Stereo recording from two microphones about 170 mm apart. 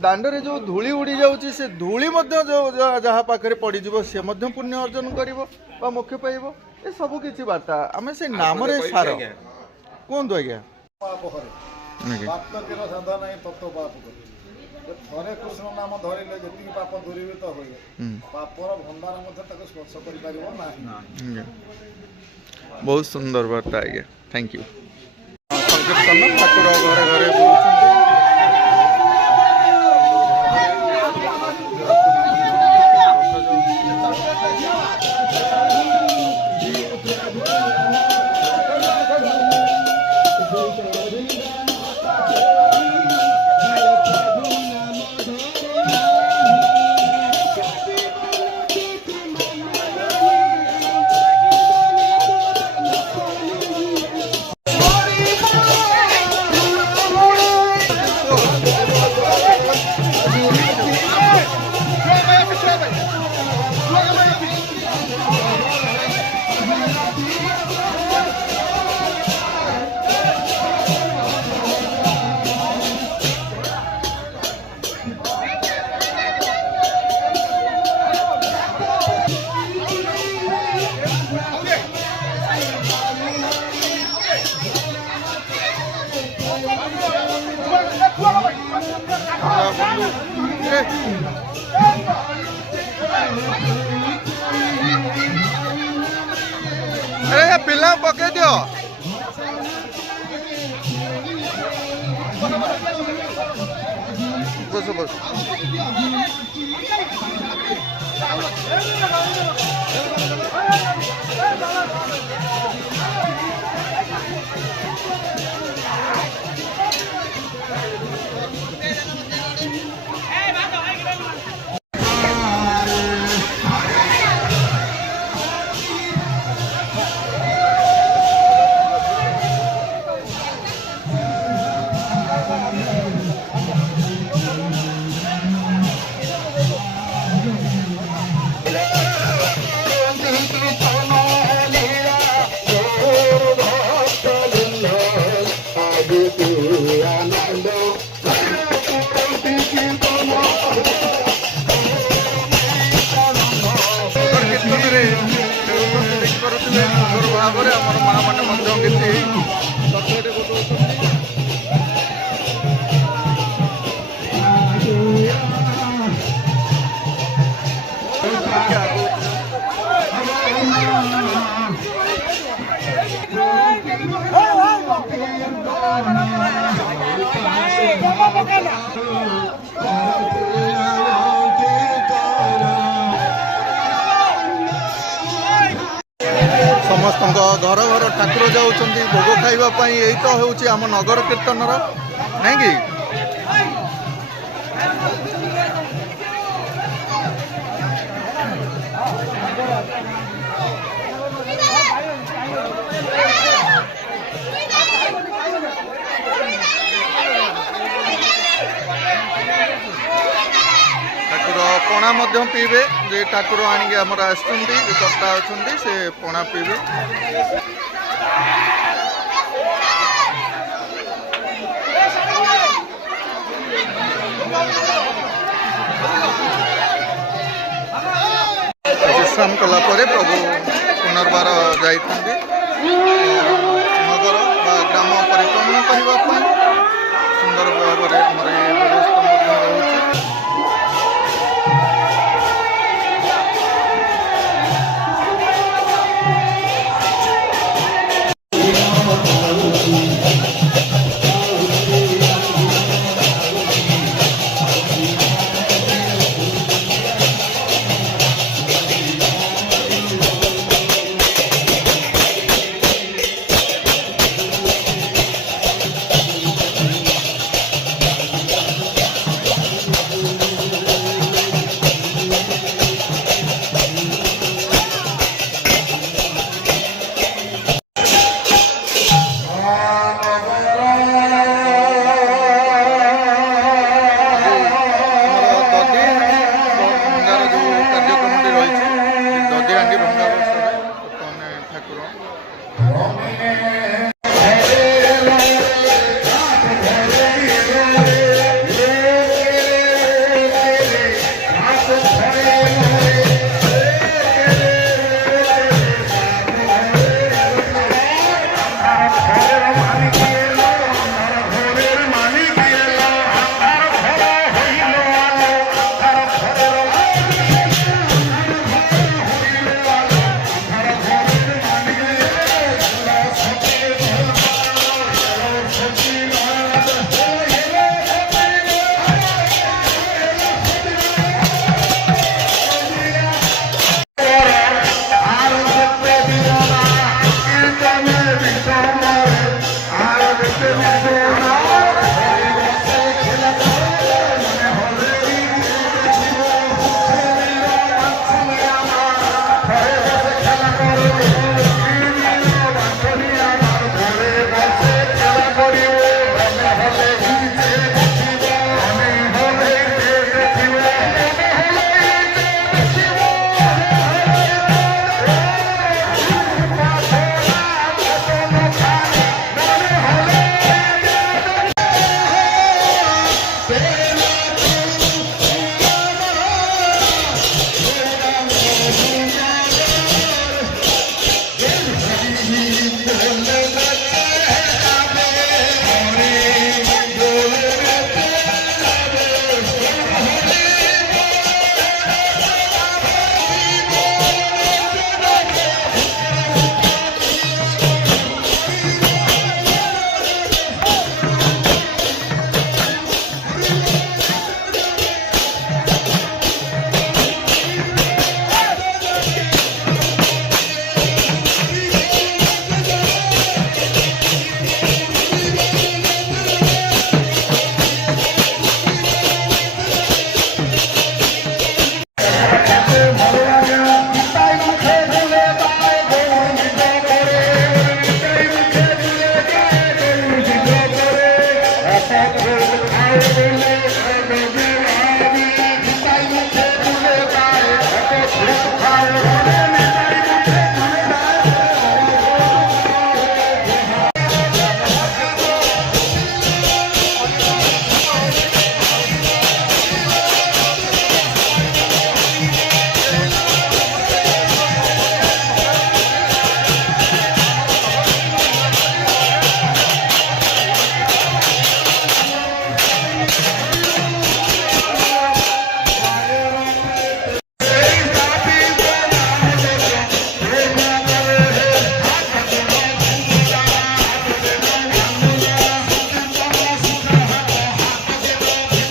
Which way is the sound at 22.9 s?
5° right (ahead or behind).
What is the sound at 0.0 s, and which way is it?
A man's voice, 5° right (ahead or behind).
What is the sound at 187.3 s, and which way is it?
A man's voice, 25° right (ahead or behind).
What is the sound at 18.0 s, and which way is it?
Speech, centre (ahead or behind).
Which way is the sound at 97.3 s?
Centre (ahead or behind).